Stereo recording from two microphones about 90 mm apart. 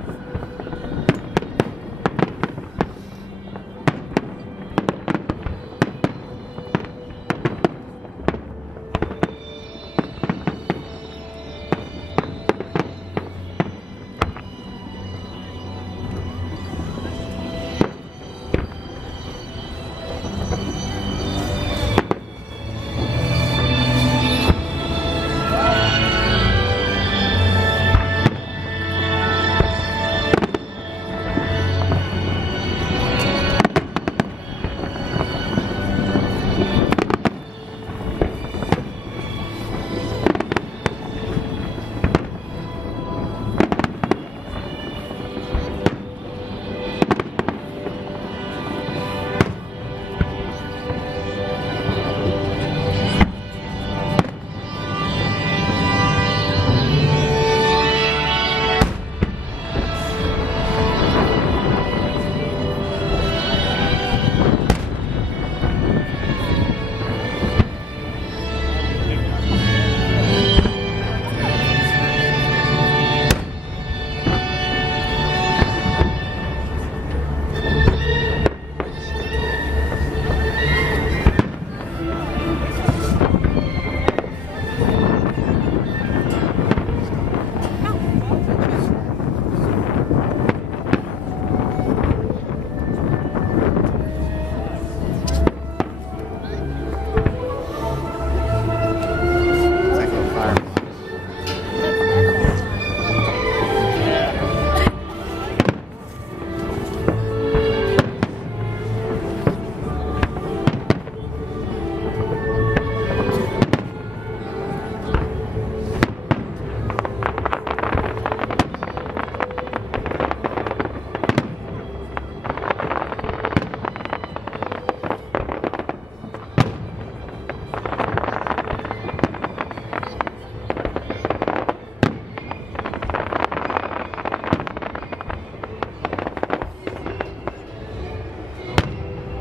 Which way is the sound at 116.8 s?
Centre (ahead or behind).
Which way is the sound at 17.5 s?
10° right (ahead or behind).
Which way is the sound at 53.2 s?
5° left (ahead or behind).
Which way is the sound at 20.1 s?
10° right (ahead or behind).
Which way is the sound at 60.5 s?
15° right (ahead or behind).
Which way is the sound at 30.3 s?
Centre (ahead or behind).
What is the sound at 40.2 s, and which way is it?
Fireworks, 5° right (ahead or behind).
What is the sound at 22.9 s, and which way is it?
Music, 10° right (ahead or behind).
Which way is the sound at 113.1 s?
15° right (ahead or behind).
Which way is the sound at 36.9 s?
Centre (ahead or behind).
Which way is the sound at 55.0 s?
15° right (ahead or behind).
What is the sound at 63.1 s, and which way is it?
Music, 15° right (ahead or behind).